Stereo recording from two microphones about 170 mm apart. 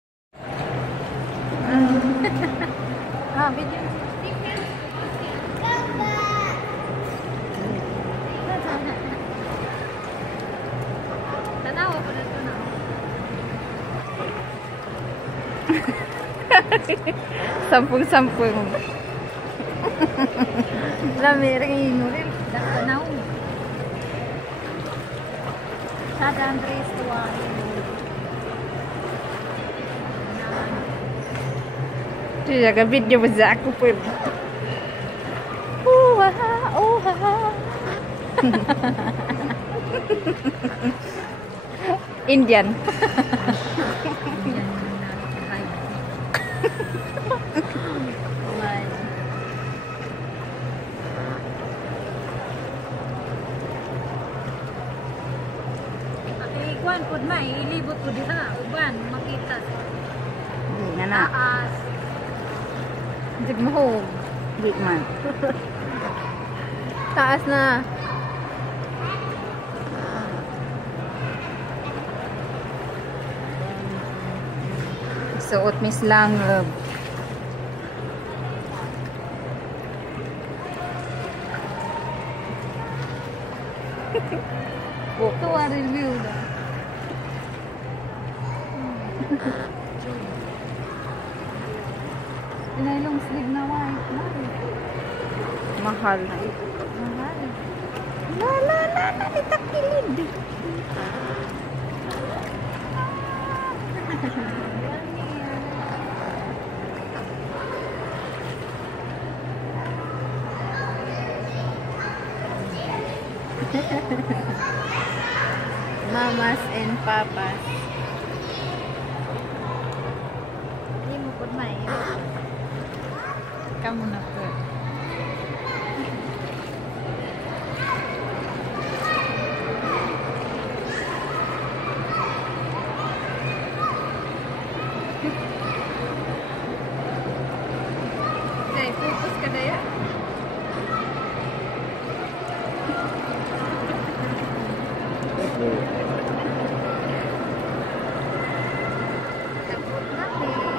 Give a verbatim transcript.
Ah, video. Tanawa ko na ito na. Sampung-sampung. Lamiring inurin. Tanaw. San Andres tua. Jaga video besar aku pun. Oh ha oh ha. Indian. Ikuan pun mai libut pun di sana uban makita. Ngana. Aas. Jig mahog. Jig man. Taas na. Suot Miss Langlove. Ito ang review na. Long sleeve na white. Mahal. Mahal. La la la la itakilid. Mamas and papas. Ini mo pud mai. Kamu na po. Say, focus ka na yan. Okay.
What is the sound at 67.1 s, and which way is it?
A woman's voice, centre (ahead or behind).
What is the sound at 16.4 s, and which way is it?
Vehicle, 10° right (ahead or behind).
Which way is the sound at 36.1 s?
15° left (ahead or behind).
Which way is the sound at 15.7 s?
5° right (ahead or behind).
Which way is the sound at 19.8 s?
20° left (ahead or behind).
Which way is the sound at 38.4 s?
10° left (ahead or behind).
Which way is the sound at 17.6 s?
5° right (ahead or behind).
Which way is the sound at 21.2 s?
10° left (ahead or behind).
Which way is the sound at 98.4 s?
15° right (ahead or behind).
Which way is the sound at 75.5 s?
25° right (ahead or behind).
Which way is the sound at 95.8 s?
10° right (ahead or behind).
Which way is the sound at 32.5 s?
Centre (ahead or behind).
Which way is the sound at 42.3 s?
5° left (ahead or behind).